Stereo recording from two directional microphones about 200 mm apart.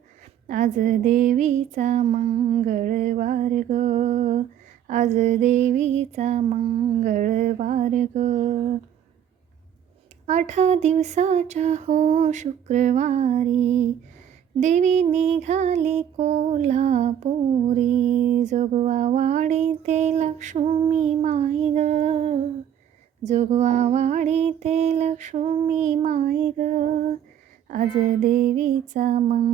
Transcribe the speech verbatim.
आज देवीचा मंगळवार ग, आज देवीचा मंगळवार ग. आठा दिवसाच्या हो शुक्रवारी देवी निघाली कोल्हापुरी. जोगवा वाडी ते लक्ष्मी माई ग, जोगवा वाडी ते लक्ष्मी माई ग. आज देवीचा मंग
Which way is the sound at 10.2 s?
35° right (ahead or behind).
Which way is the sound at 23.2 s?
35° right (ahead or behind).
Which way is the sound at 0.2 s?
40° right (ahead or behind).